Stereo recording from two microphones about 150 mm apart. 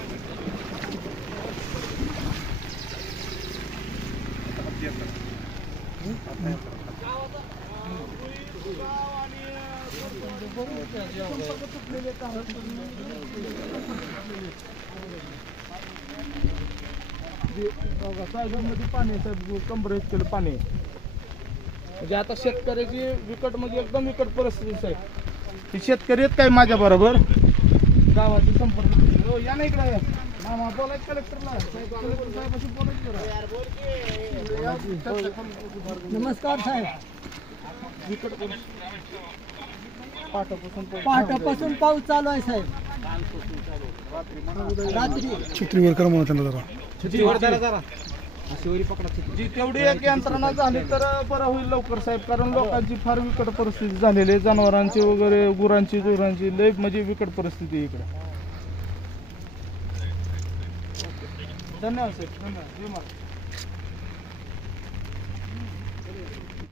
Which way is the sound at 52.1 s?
40° left (ahead or behind).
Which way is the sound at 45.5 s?
15° right (ahead or behind).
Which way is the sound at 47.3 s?
60° right (ahead or behind).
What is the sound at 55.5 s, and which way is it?
Speech, 70° left (ahead or behind).